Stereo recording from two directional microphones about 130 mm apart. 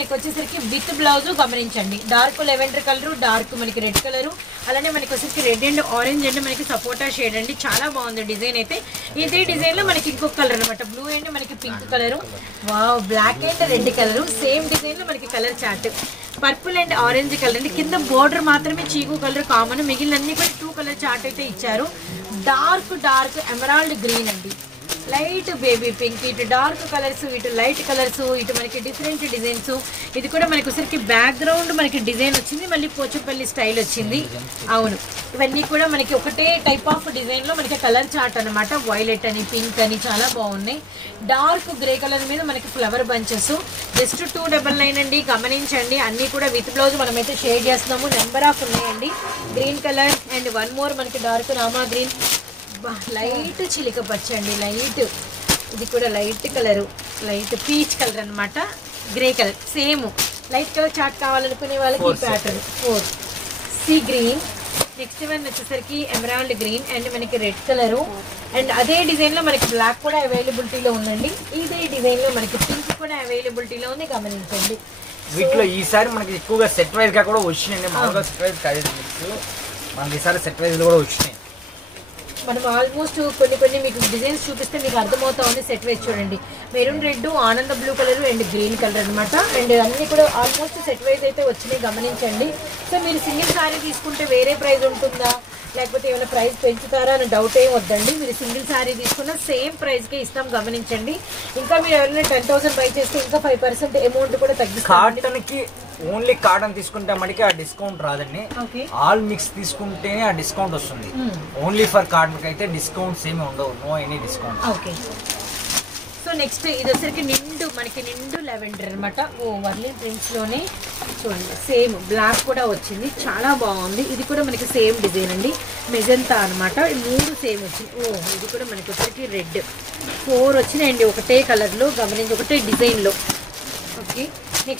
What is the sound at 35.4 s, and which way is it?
Speech, 25° right (ahead or behind).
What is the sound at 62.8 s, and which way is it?
Speech, 5° left (ahead or behind).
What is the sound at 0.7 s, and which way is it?
A woman's voice, 35° right (ahead or behind).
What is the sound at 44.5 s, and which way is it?
Speech, 20° right (ahead or behind).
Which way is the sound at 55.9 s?
20° right (ahead or behind).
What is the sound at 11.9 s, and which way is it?
A woman's voice, 30° right (ahead or behind).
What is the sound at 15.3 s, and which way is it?
Speech, 15° right (ahead or behind).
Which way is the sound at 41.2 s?
35° right (ahead or behind).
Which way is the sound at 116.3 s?
15° right (ahead or behind).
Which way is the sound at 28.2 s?
20° right (ahead or behind).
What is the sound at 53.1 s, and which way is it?
Speech, 25° right (ahead or behind).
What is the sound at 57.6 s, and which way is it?
Speech, 5° right (ahead or behind).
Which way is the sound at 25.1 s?
20° right (ahead or behind).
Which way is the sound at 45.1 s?
15° right (ahead or behind).